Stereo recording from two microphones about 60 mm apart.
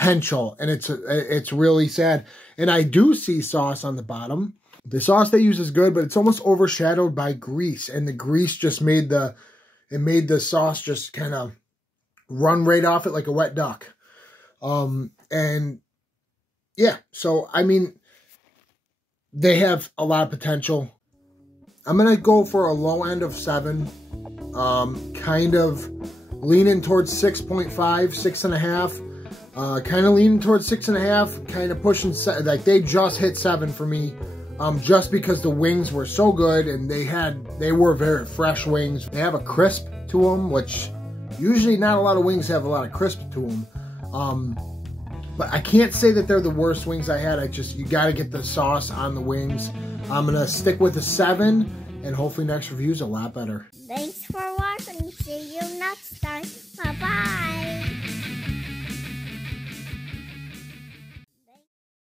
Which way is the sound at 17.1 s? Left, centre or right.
Left.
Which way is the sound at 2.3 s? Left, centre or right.
Centre.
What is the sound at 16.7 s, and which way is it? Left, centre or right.
Speech, left.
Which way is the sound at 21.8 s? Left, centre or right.
Left.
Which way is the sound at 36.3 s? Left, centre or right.
Left.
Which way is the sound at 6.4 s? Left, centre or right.
Centre.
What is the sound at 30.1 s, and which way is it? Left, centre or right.
Speech, left.